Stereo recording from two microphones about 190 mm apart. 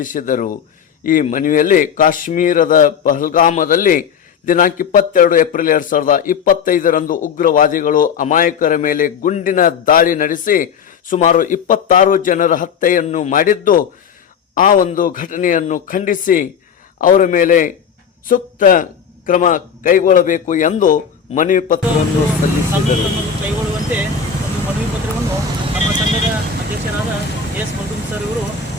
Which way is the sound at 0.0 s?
45° left (ahead or behind).